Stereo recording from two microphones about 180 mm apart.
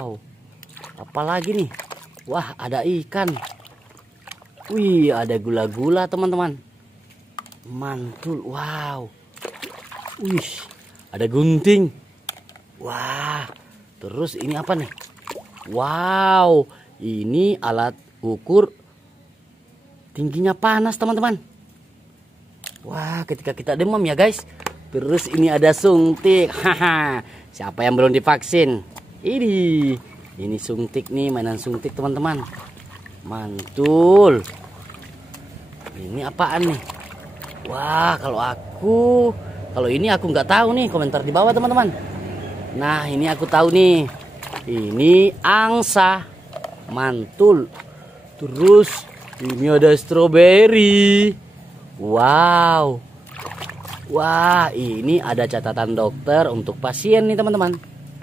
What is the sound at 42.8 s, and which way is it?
Speech, 5° right (ahead or behind).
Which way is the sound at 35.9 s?
Centre (ahead or behind).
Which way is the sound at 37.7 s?
10° right (ahead or behind).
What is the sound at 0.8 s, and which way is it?
Speech, 10° right (ahead or behind).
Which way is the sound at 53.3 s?
5° left (ahead or behind).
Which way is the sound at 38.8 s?
Centre (ahead or behind).